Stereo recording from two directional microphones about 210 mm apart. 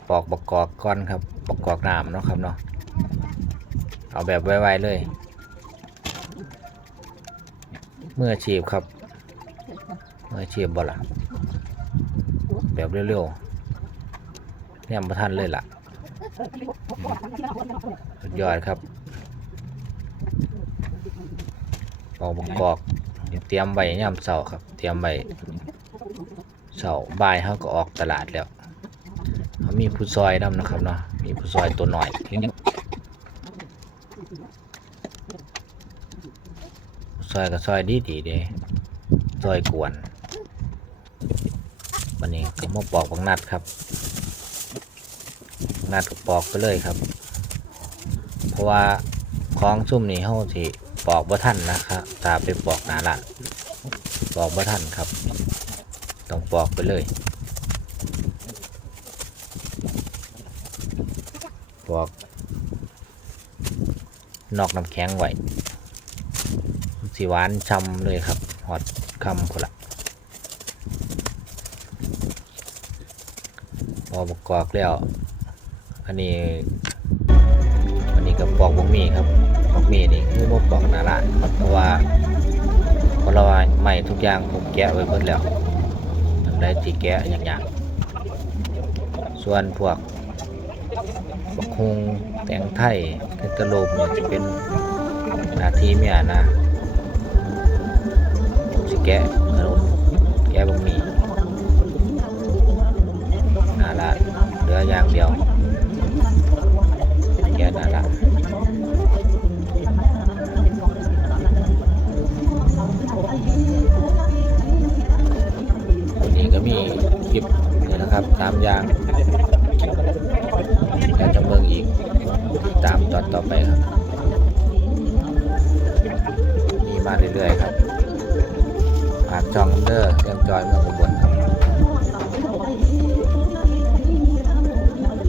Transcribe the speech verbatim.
ปอกบักกอกก้อนครับบักกอกน้ำเนาะครับเนาะเอาแบบไวๆเลยเมื่อฉีบครับเมื่อฉีบบ่ล่ะแบบเร็วๆเนี่ยมาทันเลยล่ะสุดยอดครับปอกบักกอกเตรียมใบย่ำเสาครับเตรียมใบเสาบ่ายเขาก็ออกตลาดแล้วเขามีผู้ซอยนำนะครับเนาะมีผู้ซอยตัวหน่อยซอยกับซอยดีดีเด้ซอยกวนวันนี้ก็มาปอกบักนัดครับนัดก็ปอกไปเลยครับเพราะว่าของซุ่มนี่เขาที่ปอกบ่ทันนะครับตาไปปอกหนาละปอกบ่ทันครับต้องปอกไปเลยปอกนอกน้ำแข็งไว้สีหวานช่ำเลยครับหอดคำคนละปอกบักกอกแล้วอันนี้อันนี้ก็ปอกบักมี่ครับบักมี่นี่คือบ่ปอกหนาละเพราะว่าเพราะว่าใหม่ทุกอย่างผมแกะไว้หมดแล้วทำได้จีแกะอย่างๆส่วนพวกบักฮุงแตงไทยแคนตาลูปเนี่ยจะเป็นหน้าที่เมียนะจีแกะขนมแกะบักหมี่หนาละเหลืออย่างเดียวแกะหนาละมีคลิปนี่นะครับสามอย่างแล้วจะเบิ่งอีกตามตอนต่อไปครับมีมาเรื่อยๆครับผ่านช่องเดอร์เตรียมจอยเมืองอุบลครับ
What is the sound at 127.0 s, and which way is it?
Speech, 10° right (ahead or behind).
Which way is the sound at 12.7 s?
5° right (ahead or behind).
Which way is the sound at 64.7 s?
5° right (ahead or behind).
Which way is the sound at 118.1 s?
15° right (ahead or behind).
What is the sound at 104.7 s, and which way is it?
Speech, 5° right (ahead or behind).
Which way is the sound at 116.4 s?
10° right (ahead or behind).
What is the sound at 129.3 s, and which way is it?
Speech, 10° right (ahead or behind).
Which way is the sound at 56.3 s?
5° right (ahead or behind).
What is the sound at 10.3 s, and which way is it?
Speech, 10° right (ahead or behind).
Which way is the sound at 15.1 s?
10° right (ahead or behind).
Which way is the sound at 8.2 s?
10° right (ahead or behind).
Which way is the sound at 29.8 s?
5° right (ahead or behind).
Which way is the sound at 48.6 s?
10° right (ahead or behind).